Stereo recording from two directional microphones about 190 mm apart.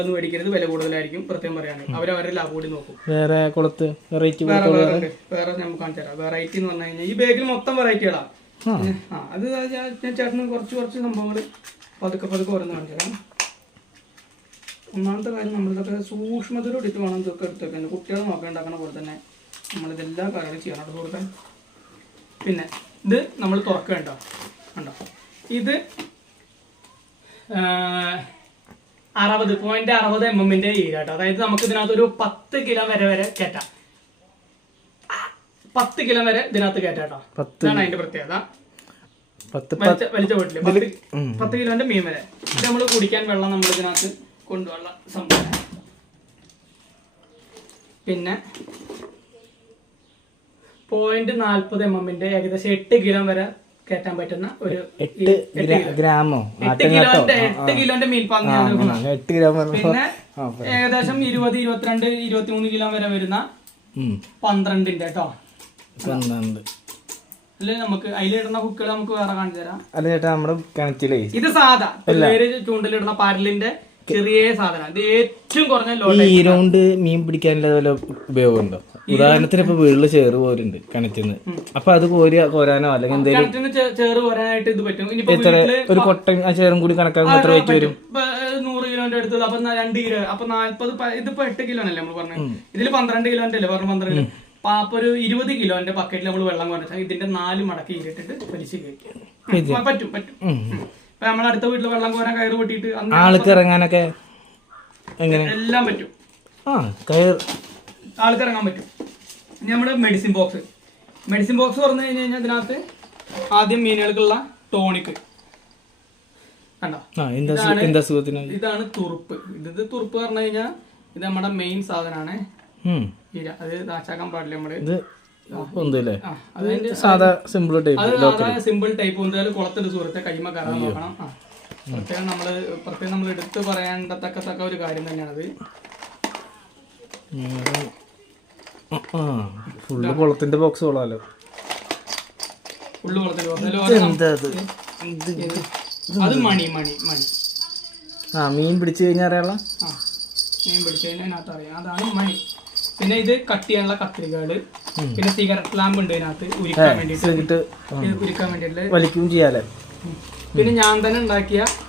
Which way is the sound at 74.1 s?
10° left (ahead or behind).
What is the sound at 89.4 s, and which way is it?
A man's voice, 15° left (ahead or behind).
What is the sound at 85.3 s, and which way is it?
A man's voice, 30° left (ahead or behind).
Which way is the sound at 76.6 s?
40° left (ahead or behind).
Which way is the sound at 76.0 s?
30° left (ahead or behind).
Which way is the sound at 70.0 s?
15° left (ahead or behind).